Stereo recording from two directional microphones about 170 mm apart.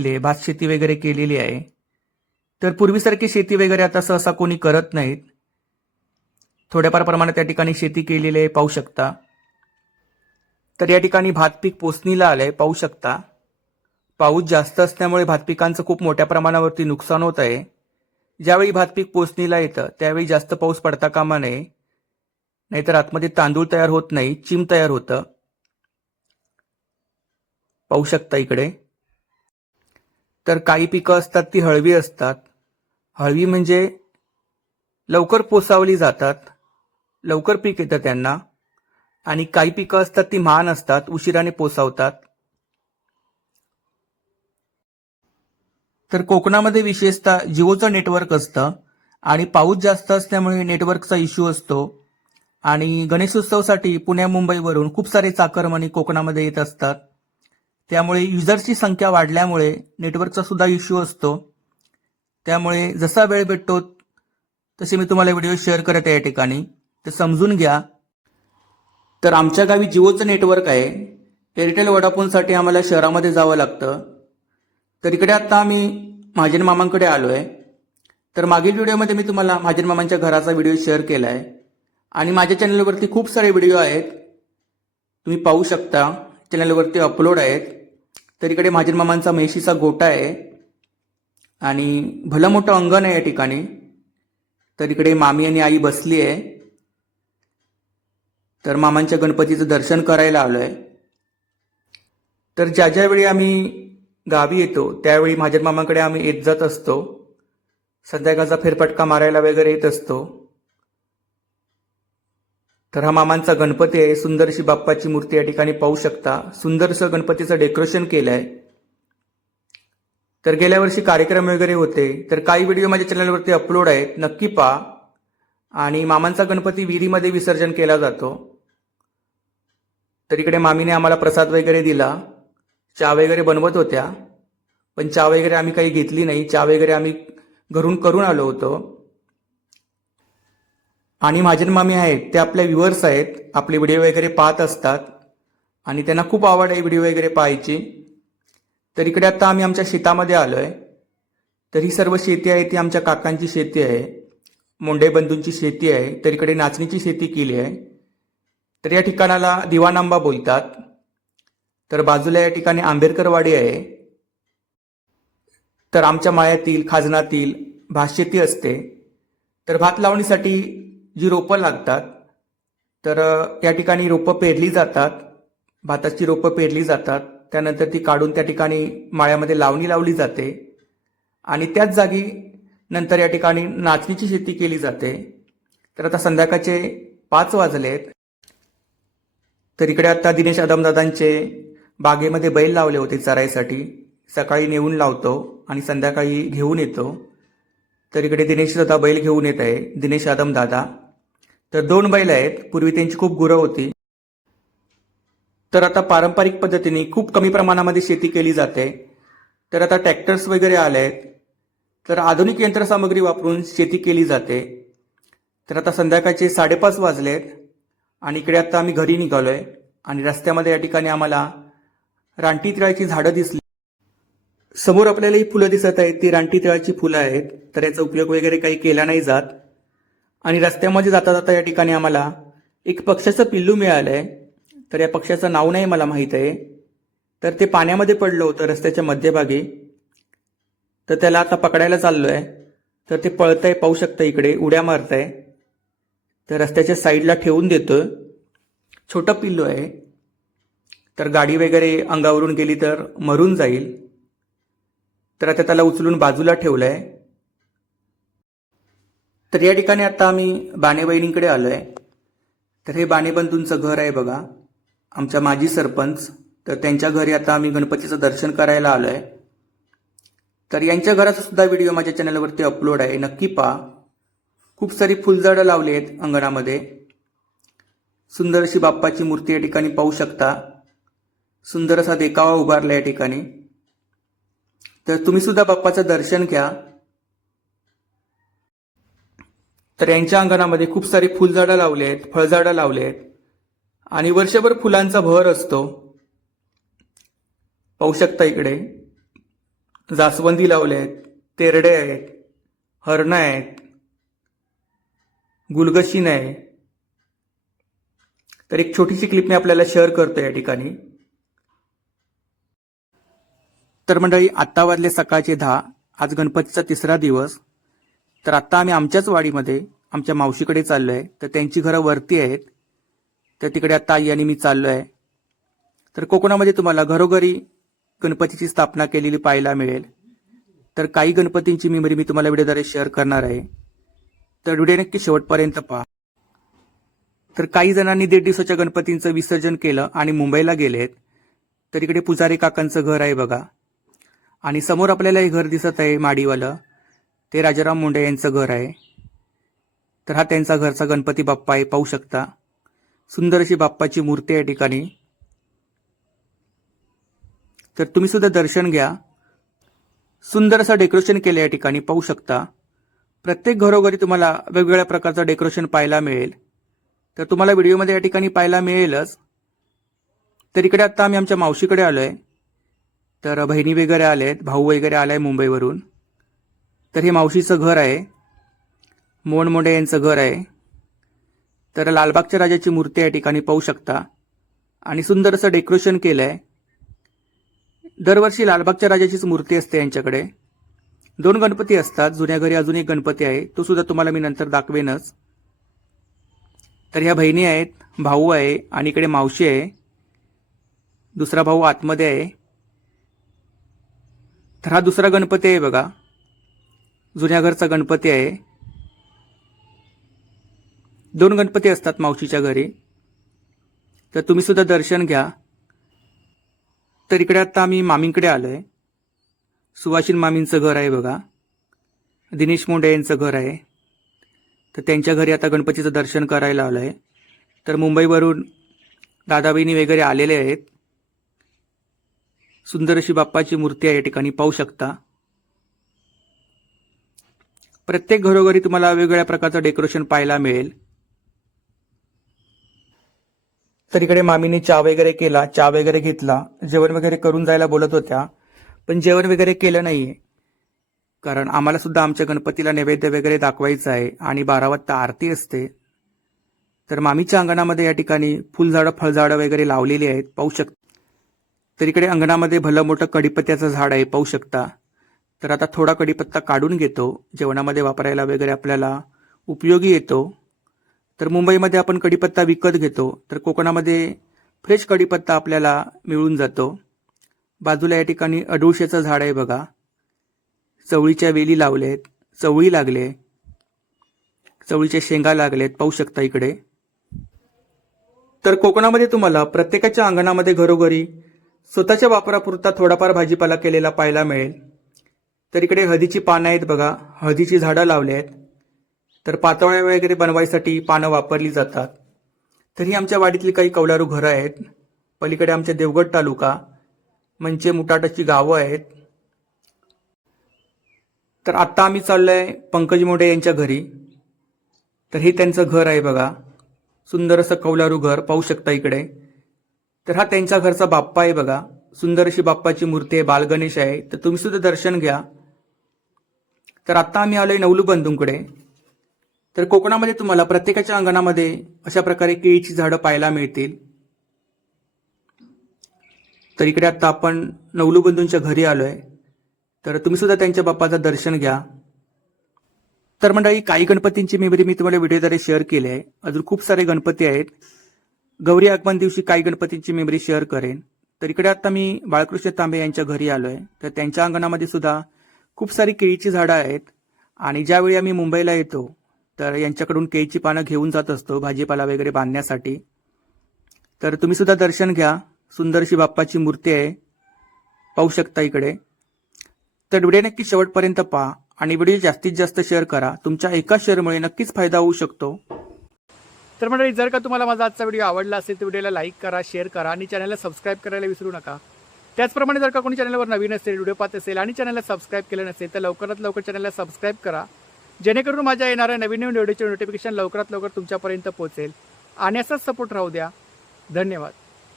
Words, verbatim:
भात शेती वगैरे केलेली आहे. तर पूर्वीसारखी शेती वगैरे आता सहसा कोणी करत नाहीत. थोड्याफार प्रमाणात त्या ठिकाणी शेती केलेली आहे, पाहू शकता. तर या ठिकाणी भात पीक पोचणीला आलंय, पाहू शकता. पाऊस जास्त असल्यामुळे भात पिकांचं खूप मोठ्या प्रमाणावरती नुकसान होत आहे. ज्यावेळी भात पीक पोचणीला येतं त्यावेळी जास्त पाऊस पडता कामा नये, नाहीतर आतमध्ये तांदूळ तयार होत नाही, चिम तयार होतं. पाहू शकता इकडे. तर काही पिकं असतात ती हळवी असतात. हळवी म्हणजे लवकर पोसावली जातात, लवकर पीक येतं त्यांना. आणि काही पिकं असतात ती महान असतात, उशिराने पोसावतात. तर कोकणामध्ये विशेषतः जिओचं नेटवर्क असतं आणि पाऊस जास्त असल्यामुळे नेटवर्कचा इश्यू असतो. आणि गणेशोत्सवासाठी पुण्या मुंबईवरून खूप सारे चाकरमानी कोकणामध्ये येत असतात. त्यामुळे युजर्सची संख्या वाढल्यामुळे नेटवर्कचा सुद्धा इश्यू असतो. त्यामुळे जसा वेळ भेटतो तसे मी तुम्हाला व्हिडिओ शेअर करत आहे या ठिकाणी, ते समजून घ्या. तर आमच्या गावी जिओचं नेटवर्क आहे. एअरटेल वोडाफोनसाठी आम्हाला शहरामध्ये जावं लागतं. तर इकडे आता आम्ही महाजन मामांकडे आलो आहे. तर मागील व्हिडिओमध्ये मी तुम्हाला महाजन मामांच्या घराचा व्हिडिओ शेअर केला आहे आणि माझ्या चॅनलवरती खूप सारे व्हिडिओ आहेत, तुम्ही पाहू शकता, चॅनलवरती अपलोड आहेत. तर इकडे महाजन मामांचा म्हैशीचा गोठा आहे आणि भलं मोठं अंगण आहे या ठिकाणी. तर इकडे मामी आणि आई बसली आहे. तर मामांच्या गणपतीचं दर्शन करायला आलो आहे. तर ज्या ज्यावेळी आम्ही गावी येतो त्यावेळी महाजन मामांकडे आम्ही येत जात असतो. संध्याकाळचा फेरफटका मारायला वगैरे येत असतो. तर हा मामांचा गणपती आहे. सुंदरशी बाप्पाची मूर्ती या ठिकाणी पाहू शकता. सुंदरसं गणपतीचं डेकोरेशन केलं आहे. तर गेल्या वर्षी कार्यक्रम वगैरे होते, तर काही व्हिडिओ माझ्या चॅनलवरती अपलोड आहेत, नक्की पहा. आणि मामांचा गणपती विहिरीमध्ये विसर्जन केला जातो. तर इकडे मामीने आम्हाला प्रसाद वगैरे दिला. चहा वगैरे बनवत होत्या, पण चहा वगैरे आम्ही काही घेतली नाही. चहा वगैरे आम्ही घरून करून आलो होतो. आणि महाजन मामी आहेत ते आपल्या व्ह्युअर्स आहेत, आपले व्हिडिओ वगैरे पाहत असतात आणि त्यांना खूप आवड आहे व्हिडिओ वगैरे पाहायची. तर इकडे आता आम्ही आमच्या शेतामध्ये आलो आहे. तर ही सर्व शेती आहे ती आमच्या काकांची शेती आहे, मोंडे बंधूंची शेती आहे. तर इकडे नाचणीची शेती केली आहे. तर या ठिकाणाला दिवाणांबा बोलतात. तर बाजूला या ठिकाणी आंबेडकरवाडी आहे. तर आमच्या माळ्यातील खाजनातील भातशेती असते. तर भात लावणीसाठी जी रोपं लागतात तर या ठिकाणी रोपं पेरली जातात, भाताची रोपं पेरली जातात. त्यानंतर ती काढून त्या ठिकाणी माळ्यामध्ये लावणी लावली जाते आणि त्याच जागी नंतर या ठिकाणी नाचणीची शेती केली जाते. तर आता संध्याकाळचे पाच वाजलेत. तर इकडे आता दिनेश आदमदादांचे बागेमध्ये बैल लावले होते चराईसाठी. सकाळी नेऊन लावतो आणि संध्याकाळी घेऊन येतो. तर इकडे दिनेश दादा बैल घेऊन येत आहे, दिनेश आदमदादा. तर दोन बैल आहेत, पूर्वी त्यांची खूप गुरं होती. तर आता पारंपरिक पद्धतीने खूप कमी प्रमाणामध्ये शेती केली जाते. तर आता ट्रॅक्टर्स वगैरे आले आहेत, तर आधुनिक यंत्रसामग्री वापरून शेती केली जाते. तर आता संध्याकाळचे साडेपाच वाजलेत आणि इकडे आता आम्ही घरी निघालोय आणि रस्त्यामध्ये या ठिकाणी आम्हाला रानटी तिळाची झाडं दिसली. समोर आपल्याला ही फुलं दिसत आहेत, ती रानटी तिळाची फुलं आहेत. तर याचा उपयोग वगैरे काही केला नाही जात. आणि रस्त्यामध्ये जाता जाता या ठिकाणी आम्हाला एक पक्ष्याचं पिल्लू मिळालंय. तर या पक्ष्याचं नाव नाही मला माहीत आहे. तर ते पाण्यामध्ये पडलं होतं रस्त्याच्या मध्यभागी. तर त्याला आता पकडायला चाललोय. तर ते पळतंय, पाहू शकता इकडे उड्या मारतंय. तर रस्त्याच्या साईडला ठेवून देतोय. छोटं पिल्लू आहे, तर गाडी वगैरे अंगावरून गेली तर मरून जाईल. तर आता त्याला उचलून बाजूला ठेवलंय. तर या ठिकाणी आता आम्ही बाणेबहिणींकडे आलोय. तर हे बाणेबंधूंचं घर आहे बघा, आमच्या माजी सरपंच. तर त्यांच्या घरी आता आम्ही गणपतीचं दर्शन करायला आलोय. तर यांच्या घराचा सुद्धा व्हिडिओ माझ्या चॅनलवरती अपलोड आहे, नक्की पहा. खूप सारी फुलझाडं लावली आहेत अंगणामध्ये. सुंदर अशी बाप्पाची मूर्ती या ठिकाणी पाहू शकता. सुंदर असा देखावा उभारला या ठिकाणी. तर तुम्ही सुद्धा बाप्पाचं दर्शन घ्या. तर यांच्या अंगणामध्ये खूप सारी फुलझाडं लावली आहेत, फळझाडं लावली आहेत आणि वर्षभर फुलांचा बहर असतो. पाहू शकता इकडे जास्वंदी लावले आहेत, तेरडे आहेत, हरणं आहेत, गुलगशीन आहे. तर एक छोटीशी क्लिप मी आपल्याला शेअर करतो या ठिकाणी. तर मंडळी आत्ता वाजले सकाळचे दहा. आज गणपतीचा तिसरा दिवस. तर आत्ता आम्ही आमच्याच वाडीमध्ये आमच्या मावशीकडे चाललो आहे. तर त्यांची घरं वरती आहेत, तर तिकडे आत्ता आई आणि मी चाललो आहे. तर कोकणामध्ये तुम्हाला घरोघरी गणपतीची स्थापना केलेली पाहायला मिळेल. तर काही गणपतींची मेमरी मी तुम्हाला व्हिडिओद्वारे शेअर करणार आहे, तर व्हिडिओ नक्की शेवटपर्यंत पहा. तर काही जणांनी दीड दिवसाच्या गणपतींचं विसर्जन केलं आणि मुंबईला गेलेत. तर इकडे पुजारी काकांचं घर आहे बघा, आणि समोर आपल्याला हे घर दिसत आहे माडीवालं, ते राजाराम मुंडे यांचं घर आहे. तर हा त्यांचा घरचा गणपती बाप्पा आहे, पाहू शकता. सुंदर अशी बाप्पाची मूर्ती आहे ठिकाणी. तर तुम्ही सुद्धा दर्शन घ्या. सुंदर असं डेकोरेशन केलं या ठिकाणी, पाहू शकता. प्रत्येक घरोघरी तुम्हाला वेगवेगळ्या प्रकारचं डेकोरेशन पाहायला मिळेल. तर तुम्हाला व्हिडिओमध्ये या ठिकाणी पाहायला मिळेलच. तर इकडे आता आम्ही आमच्या मावशीकडे आलोय. तर बहिणी वगैरे आलेत, भाऊ वगैरे आलाय मुंबईवरून. तर हे मावशीचं घर आहे, मोहन मुंडे यांचं घर आहे. तर लालबागच्या राजाची मूर्ती या ठिकाणी पाहू शकता, आणि सुंदर असं डेकोरेशन केलंय. दरवर्षी लालबागच्या राजाचीच मूर्ती असते यांच्याकडे. दोन गणपती असतात, जुन्या घरी अजून एक गणपती आहे, तो सुद्धा तुम्हाला मी नंतर दाखवेनच. तर ह्या बहिणी आहेत, भाऊ आहे, आणि इकडे मावशी आहे. दुसरा भाऊ आतमध्ये आहे. तर हा दुसरा गणपती आहे बघा, जुन्या घरचा गणपती आहे. दोन गणपती असतात मावशीच्या घरी. तर तुम्ही सुद्धा दर्शन घ्या. तर इकडे आता आम्ही मामींकडे आलोय. सुवासिन मामींचं घर आहे बघा, दिनेश मुंडे यांचं घर आहे. तर त्यांच्या घरी आता गणपतीचं दर्शन करायला आलोय. तर मुंबईवरून दादा बहिणी वगैरे आलेले आहेत. सुंदर अशी बाप्पाची मूर्ती आहे या ठिकाणी, पाहू शकता. प्रत्येक घरोघरी तुम्हाला वेगवेगळ्या प्रकारचं डेकोरेशन पाहायला मिळेल. तर इकडे मामीने चहा वगैरे केला, चहा वगैरे घेतला. जेवण वगैरे करून जायला बोलत होत्या, पण जेवण वगैरे केलं नाहीये, कारण आम्हाला सुद्धा आमच्या गणपतीला नैवेद्य वगैरे दाखवायचं आहे आणि बारा वाजता आरती असते. तर मामीच्या अंगणामध्ये या ठिकाणी फुलझाडं फळझाडं वगैरे लावलेली आहेत, पाहू शकता. तर इकडे अंगणामध्ये भलं मोठं कडीपत्त्याचं झाड आहे, पाहू शकता. तर आता थोडा कडीपत्ता काढून घेतो, जेवणामध्ये वापरायला वगैरे आपल्याला उपयोगी येतो. तर मुंबईमध्ये आपण कडीपत्ता विकत घेतो, तर कोकणामध्ये फ्रेश कडीपत्ता आपल्याला मिळून जातो. बाजूला या ठिकाणी अडुळशाचं झाड आहे बघा, चवळीच्या वेली लावलेत, चवळी लागले, चवळीच्या शेंगा लागलेत, पाहू शकता इकडे. तर कोकणामध्ये तुम्हाला प्रत्येकाच्या अंगणामध्ये घरोघरी स्वतःच्या वापरापुरता थोडाफार भाजीपाला केलेला पाहायला मिळेल. तर इकडे हळदीची पानं आहेत बघा, हळदीची झाडं लावली आहेत. तर पातोळ्या वगैरे बनवायसाठी पानं वापरली जातात. तर ही आमच्या वाडीतली काही कौलारू घरं आहेत. पलीकडे आमच्या देवगड तालुका म्हणजे मुटाटाची गावं आहेत. तर आत्ता आम्ही चाललोय पंकज मुंडे यांच्या घरी. तर हे त्यांचं घर आहे बघा, सुंदर असं कौलारू घर, पाहू शकता इकडे. तर हा त्यांच्या घरचा बाप्पा आहे बघा, सुंदर अशी बाप्पाची मूर्ती आहे, बालगणेश आहे. तर तुम्ही सुद्धा दर्शन घ्या. तर आत्ता आम्ही आलोय नवलू बंधूंकडे. तर कोकणामध्ये तुम्हाला प्रत्येकाच्या अंगणामध्ये अशा प्रकारे केळीची झाडं पाहायला मिळतील. तर इकडे आता आपण नवलू बंधूंच्या घरी आलोय. तर तुम्ही सुद्धा त्यांच्या बाप्पाचं दर्शन घ्या. तर मंडळी, काही गणपतींची मेमरी मी तुम्हाला व्हिडिओद्वारे शेअर केली आहे. अजून खूप सारे गणपती आहेत. गौरी आगमन दिवशी काही गणपतींची मेमरी शेअर करेन. तर इकडे आता मी बाळकृष्ण तांबे यांच्या घरी आलोय. तर त्यांच्या अंगणामध्ये सुद्धा खूप सारी केळीची झाडं आहेत. आणि ज्यावेळी आम्ही मुंबईला येतो तर यांच्याकडून केळीची पानं घेऊन जात असतो भाजीपाला वगैरे बांधण्यासाठी. तर तुम्ही सुद्धा दर्शन घ्या. सुंदर अशी बाप्पाची मूर्ती आहे, पाहू शकता इकडे. तर व्हिडिओ नक्की शेवटपर्यंत पहा आणि व्हिडिओ जास्तीत जास्त शेअर करा. तुमच्या एका शेअरमुळे नक्कीच फायदा होऊ शकतो. तर मंडळी, जर का तुम्हाला माझा आजचा व्हिडिओ आवडला असेल तर व्हिडिओला लाईक करा, शेअर करा आणि चॅनलला सबस्क्राईब करायला विसरू नका. त्याचप्रमाणे जर का कोणी चॅनलवर नवीन असेल, व्हिडिओ पाहत असेल आणि चॅनलला सबस्क्राईब केलं नसेल तर लवकरात लवकर चॅनलला सबस्क्राईब करा, जेणेकरून माझ्या येणाऱ्या नवीन नवीन व्हिडिओचे नोटिफिकेशन लवकरात लवकर तुमच्यापर्यंत पोहोचेल. आणि असाच सपोर्ट राहू द्या. धन्यवाद.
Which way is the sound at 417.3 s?
15° right (ahead or behind).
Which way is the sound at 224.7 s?
20° right (ahead or behind).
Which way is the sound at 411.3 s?
15° right (ahead or behind).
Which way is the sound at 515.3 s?
15° right (ahead or behind).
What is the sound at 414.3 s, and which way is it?
Speech, 15° right (ahead or behind).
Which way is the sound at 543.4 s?
20° right (ahead or behind).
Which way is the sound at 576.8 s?
5° left (ahead or behind).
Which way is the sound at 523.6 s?
15° right (ahead or behind).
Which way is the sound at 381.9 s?
20° right (ahead or behind).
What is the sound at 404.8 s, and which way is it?
A man's voice, 15° right (ahead or behind).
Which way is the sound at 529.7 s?
20° right (ahead or behind).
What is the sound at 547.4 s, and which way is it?
A man's voice, 20° right (ahead or behind).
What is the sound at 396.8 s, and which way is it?
A man's voice, 15° right (ahead or behind).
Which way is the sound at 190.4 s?
20° right (ahead or behind).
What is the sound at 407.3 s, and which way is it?
A man's voice, 15° right (ahead or behind).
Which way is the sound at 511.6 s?
15° right (ahead or behind).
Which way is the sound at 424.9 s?
10° right (ahead or behind).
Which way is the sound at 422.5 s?
10° right (ahead or behind).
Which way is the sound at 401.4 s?
15° right (ahead or behind).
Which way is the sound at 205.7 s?
20° right (ahead or behind).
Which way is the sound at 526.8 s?
15° right (ahead or behind).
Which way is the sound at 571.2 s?
15° right (ahead or behind).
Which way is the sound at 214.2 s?
20° right (ahead or behind).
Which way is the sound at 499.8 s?
15° right (ahead or behind).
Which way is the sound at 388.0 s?
15° right (ahead or behind).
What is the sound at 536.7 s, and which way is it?
A man's voice, 15° right (ahead or behind).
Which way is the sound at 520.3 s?
15° right (ahead or behind).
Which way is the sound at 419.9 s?
15° right (ahead or behind).